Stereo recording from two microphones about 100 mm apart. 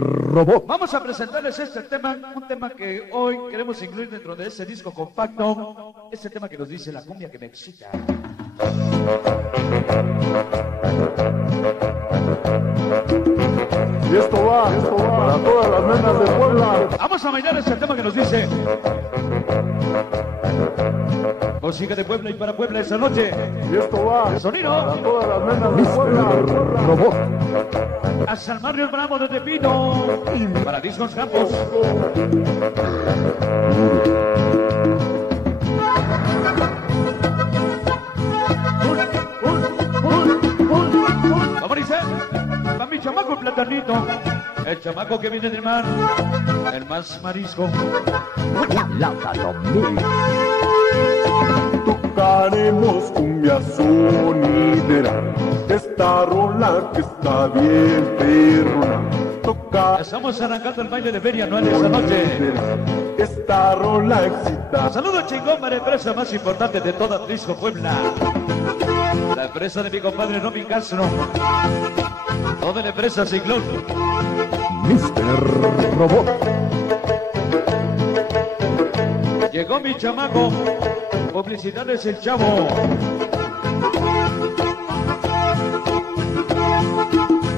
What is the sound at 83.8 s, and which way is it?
Music, 30° left (ahead or behind).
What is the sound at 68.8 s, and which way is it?
Music, 30° left (ahead or behind).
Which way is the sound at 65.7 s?
35° left (ahead or behind).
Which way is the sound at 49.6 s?
30° left (ahead or behind).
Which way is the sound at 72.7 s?
30° left (ahead or behind).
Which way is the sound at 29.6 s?
35° left (ahead or behind).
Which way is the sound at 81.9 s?
35° left (ahead or behind).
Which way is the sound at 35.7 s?
35° left (ahead or behind).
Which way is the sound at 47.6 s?
35° left (ahead or behind).